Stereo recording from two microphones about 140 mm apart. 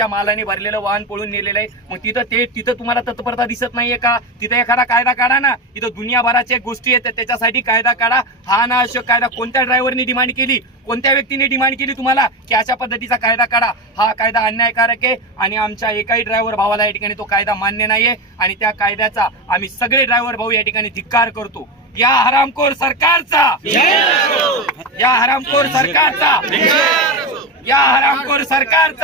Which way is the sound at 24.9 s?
25° left (ahead or behind).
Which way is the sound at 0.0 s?
25° left (ahead or behind).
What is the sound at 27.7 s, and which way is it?
Speech, 25° left (ahead or behind).